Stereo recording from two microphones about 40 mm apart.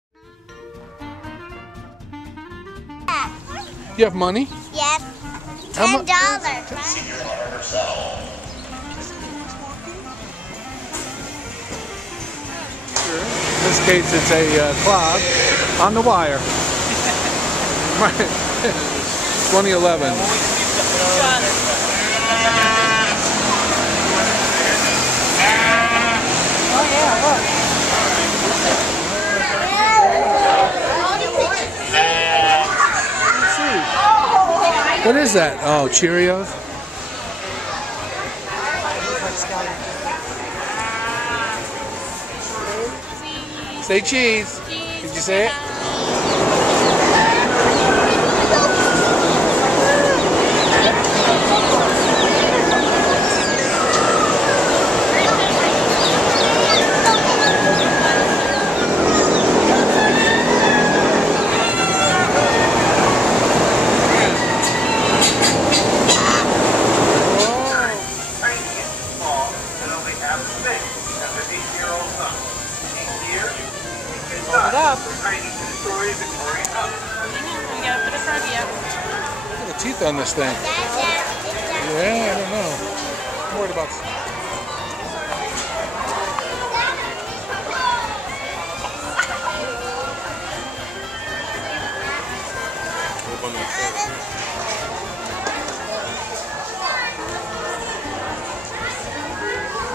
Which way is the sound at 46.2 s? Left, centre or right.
Centre.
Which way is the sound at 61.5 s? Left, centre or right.
Right.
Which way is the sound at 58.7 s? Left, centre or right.
Right.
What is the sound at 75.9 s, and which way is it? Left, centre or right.
Vehicle, centre.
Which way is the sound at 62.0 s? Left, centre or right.
Right.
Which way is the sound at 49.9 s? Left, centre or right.
Centre.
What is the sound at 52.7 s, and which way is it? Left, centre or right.
Bird, centre.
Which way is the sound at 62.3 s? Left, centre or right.
Centre.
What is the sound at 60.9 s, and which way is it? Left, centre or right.
Cat, centre.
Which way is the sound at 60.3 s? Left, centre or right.
Right.